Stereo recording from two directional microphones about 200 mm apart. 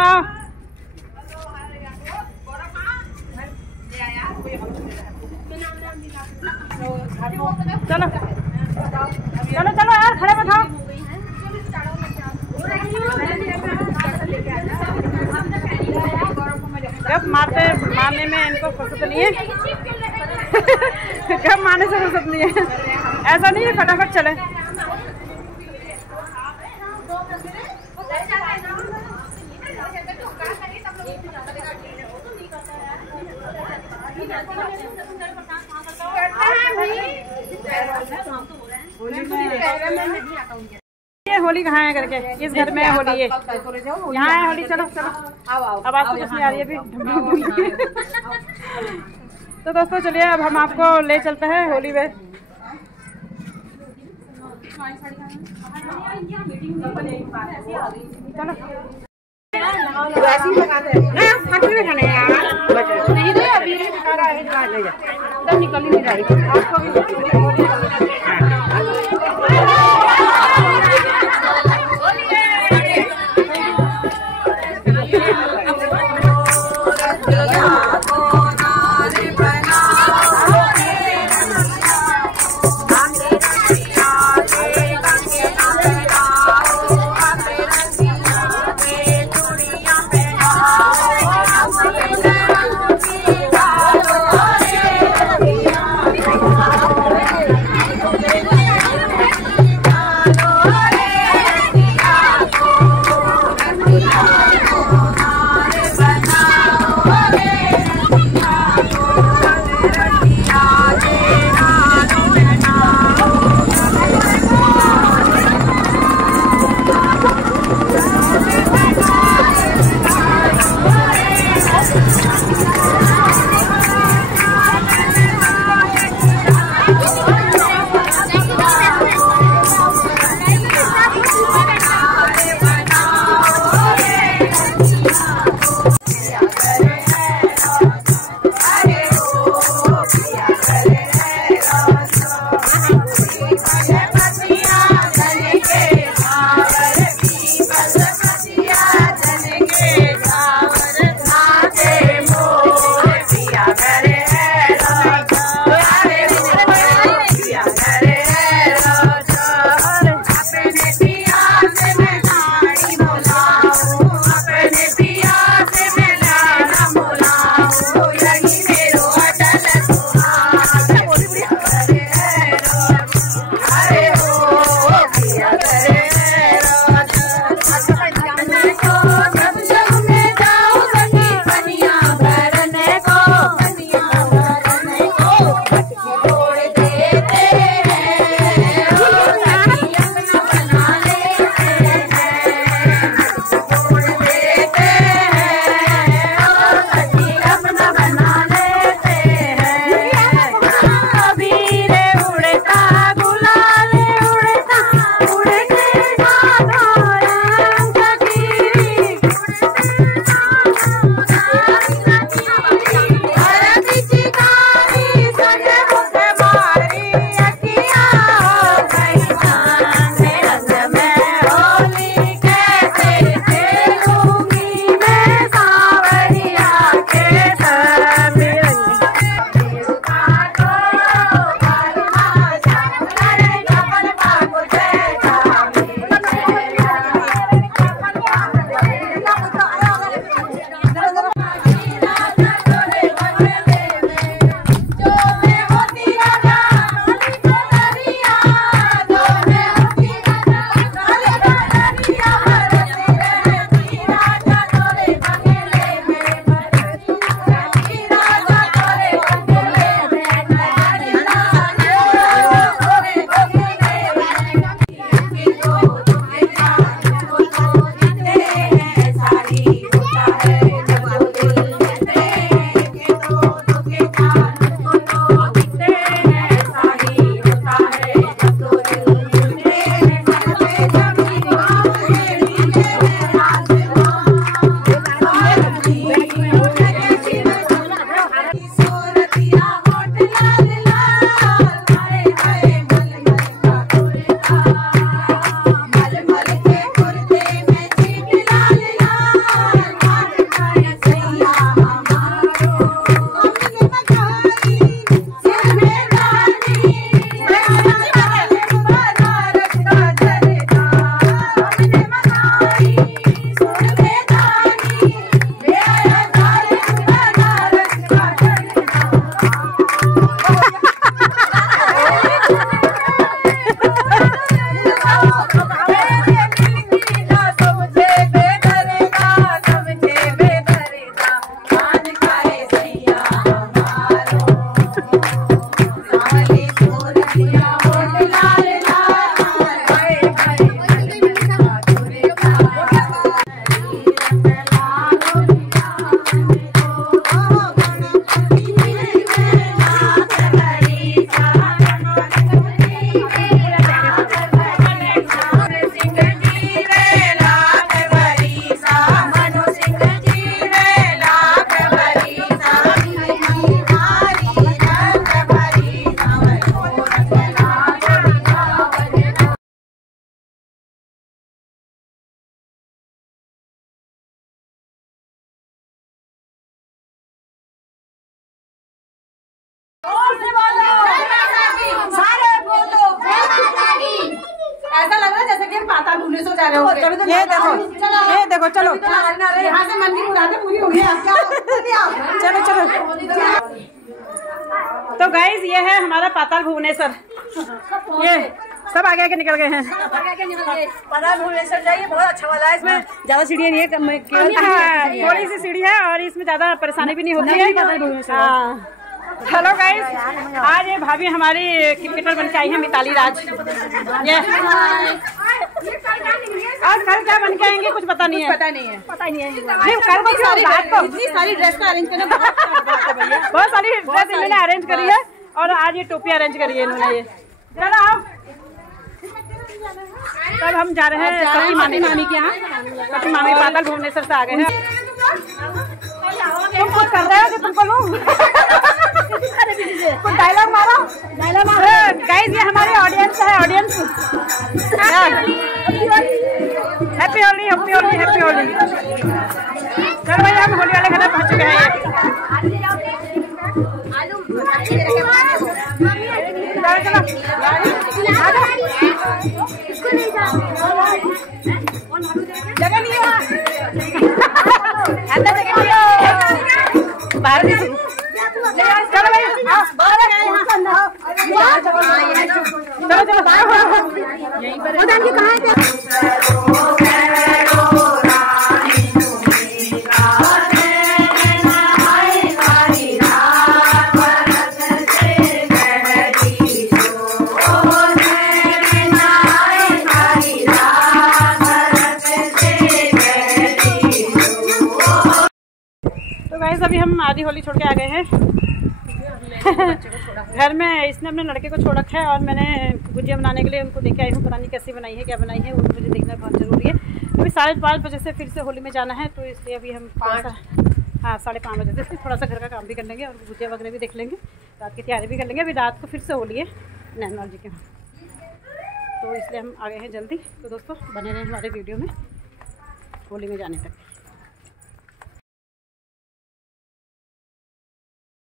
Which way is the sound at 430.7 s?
Centre (ahead or behind).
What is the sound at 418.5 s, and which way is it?
A woman's voice, 15° right (ahead or behind).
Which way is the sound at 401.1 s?
15° left (ahead or behind).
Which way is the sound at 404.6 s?
5° right (ahead or behind).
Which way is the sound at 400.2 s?
50° right (ahead or behind).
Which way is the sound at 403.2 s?
30° left (ahead or behind).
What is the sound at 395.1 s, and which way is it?
A woman's voice, 5° left (ahead or behind).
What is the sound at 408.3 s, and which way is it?
A woman's voice, 5° right (ahead or behind).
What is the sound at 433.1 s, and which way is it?
A woman's voice, centre (ahead or behind).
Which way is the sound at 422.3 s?
5° left (ahead or behind).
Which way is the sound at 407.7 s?
35° left (ahead or behind).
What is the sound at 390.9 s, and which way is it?
A woman's voice, 15° left (ahead or behind).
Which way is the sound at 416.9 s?
10° left (ahead or behind).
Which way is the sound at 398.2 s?
20° right (ahead or behind).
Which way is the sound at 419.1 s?
5° right (ahead or behind).